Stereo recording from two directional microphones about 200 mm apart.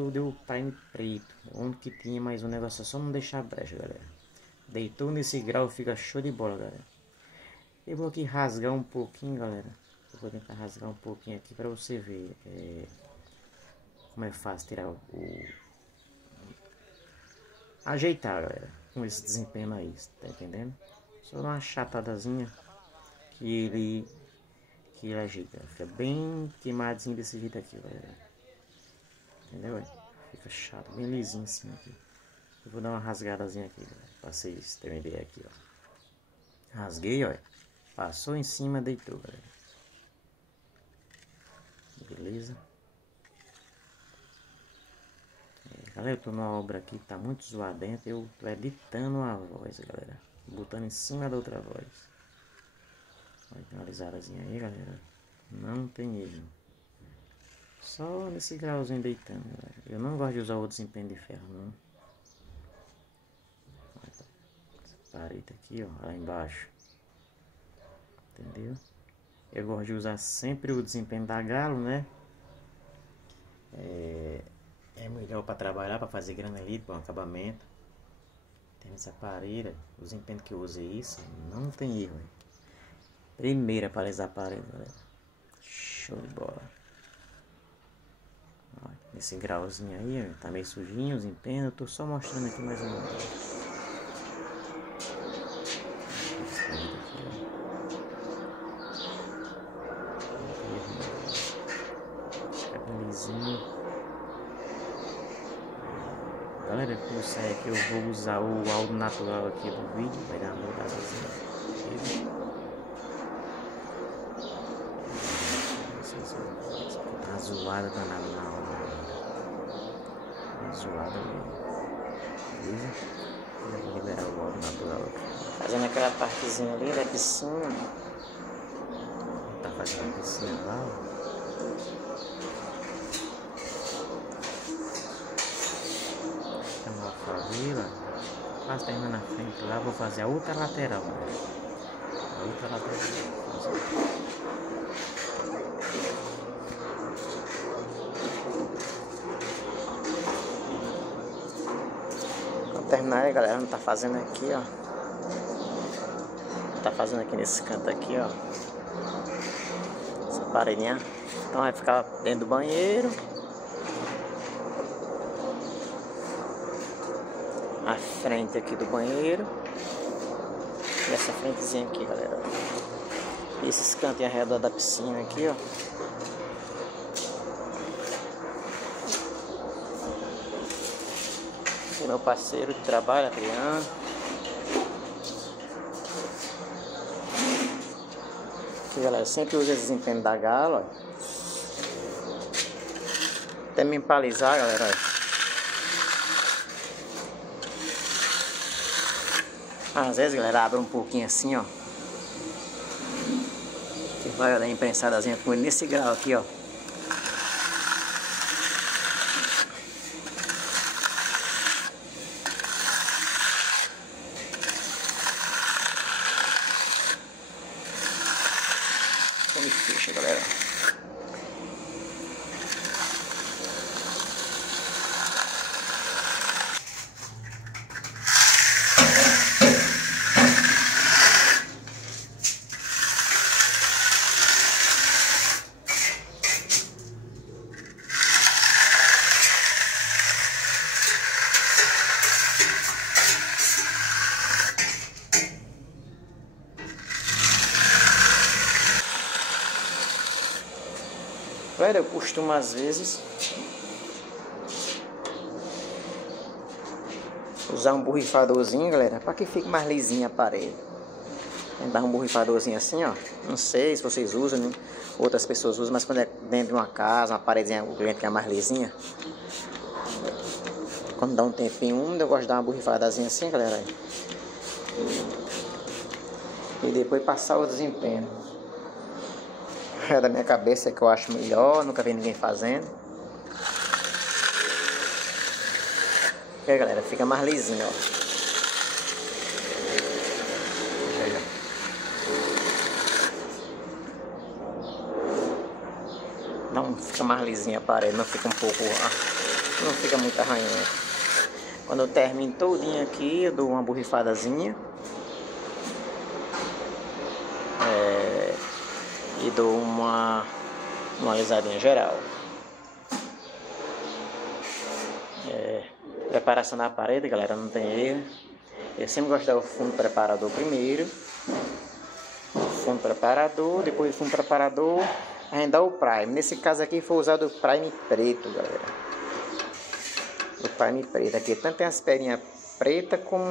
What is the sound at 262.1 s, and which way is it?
Speech, 10° right (ahead or behind).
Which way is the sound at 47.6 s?
15° left (ahead or behind).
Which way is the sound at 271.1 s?
10° right (ahead or behind).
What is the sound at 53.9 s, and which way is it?
Speech, 10° left (ahead or behind).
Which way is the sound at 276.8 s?
15° right (ahead or behind).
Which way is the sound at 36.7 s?
15° left (ahead or behind).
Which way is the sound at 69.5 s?
15° left (ahead or behind).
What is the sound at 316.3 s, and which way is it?
Speech, 5° right (ahead or behind).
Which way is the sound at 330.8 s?
10° right (ahead or behind).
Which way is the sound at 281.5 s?
5° right (ahead or behind).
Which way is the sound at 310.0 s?
5° left (ahead or behind).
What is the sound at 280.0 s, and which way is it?
Speech, 10° left (ahead or behind).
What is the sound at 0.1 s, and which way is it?
Speech, 15° left (ahead or behind).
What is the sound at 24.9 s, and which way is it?
Speech, 15° left (ahead or behind).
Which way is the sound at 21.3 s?
15° left (ahead or behind).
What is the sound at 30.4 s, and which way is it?
Speech, 10° left (ahead or behind).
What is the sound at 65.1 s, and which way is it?
Speech, 10° left (ahead or behind).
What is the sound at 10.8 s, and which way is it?
Speech, 20° left (ahead or behind).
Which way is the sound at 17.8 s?
15° left (ahead or behind).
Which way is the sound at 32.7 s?
15° left (ahead or behind).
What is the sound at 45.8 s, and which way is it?
Speech, 15° left (ahead or behind).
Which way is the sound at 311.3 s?
Centre (ahead or behind).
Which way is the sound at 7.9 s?
20° left (ahead or behind).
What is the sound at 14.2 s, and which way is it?
Speech, 20° left (ahead or behind).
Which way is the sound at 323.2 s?
5° right (ahead or behind).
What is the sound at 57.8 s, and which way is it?
Speech, 10° left (ahead or behind).